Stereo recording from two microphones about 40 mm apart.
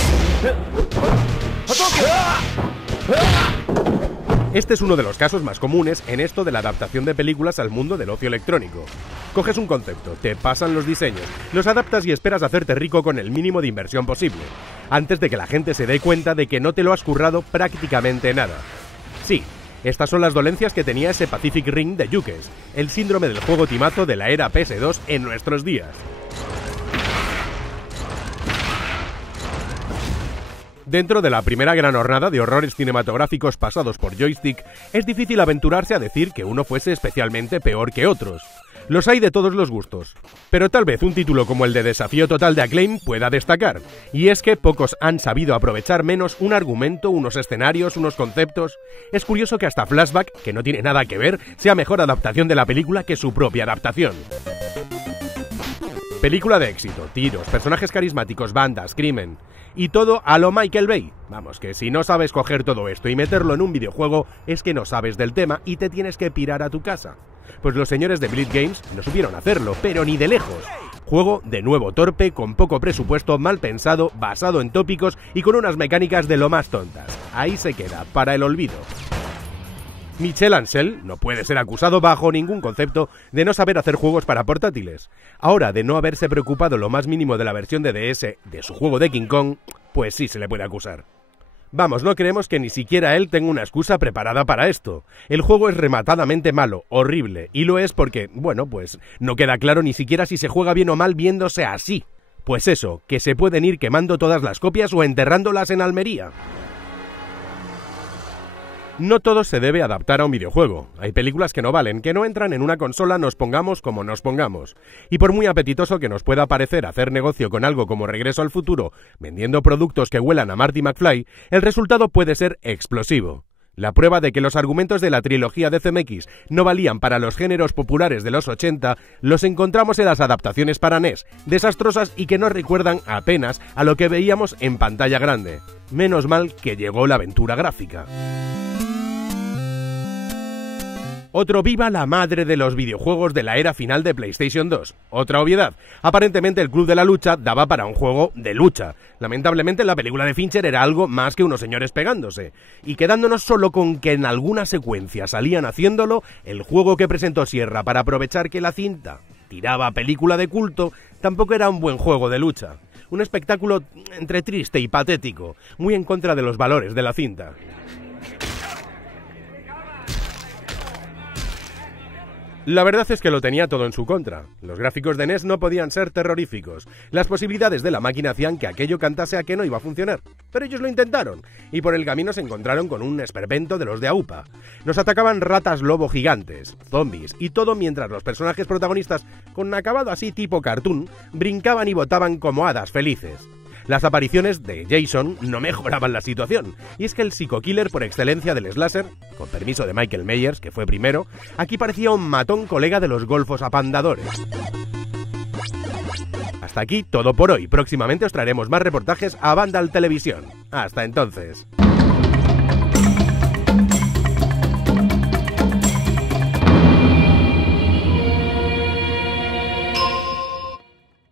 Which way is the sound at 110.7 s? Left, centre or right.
Left.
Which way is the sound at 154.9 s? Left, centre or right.
Left.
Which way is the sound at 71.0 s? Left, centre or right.
Left.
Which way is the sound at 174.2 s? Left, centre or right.
Left.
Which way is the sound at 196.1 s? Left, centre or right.
Left.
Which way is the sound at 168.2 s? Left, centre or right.
Centre.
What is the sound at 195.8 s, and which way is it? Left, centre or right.
Speech, left.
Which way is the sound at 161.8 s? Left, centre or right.
Left.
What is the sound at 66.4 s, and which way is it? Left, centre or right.
Speech, left.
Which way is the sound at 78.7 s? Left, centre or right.
Centre.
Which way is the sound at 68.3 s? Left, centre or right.
Centre.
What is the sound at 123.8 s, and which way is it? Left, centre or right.
A man's voice, left.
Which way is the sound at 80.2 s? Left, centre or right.
Left.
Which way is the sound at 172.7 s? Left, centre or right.
Left.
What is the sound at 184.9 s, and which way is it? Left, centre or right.
Speech, left.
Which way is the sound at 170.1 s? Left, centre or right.
Centre.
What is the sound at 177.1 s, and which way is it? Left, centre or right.
Speech, left.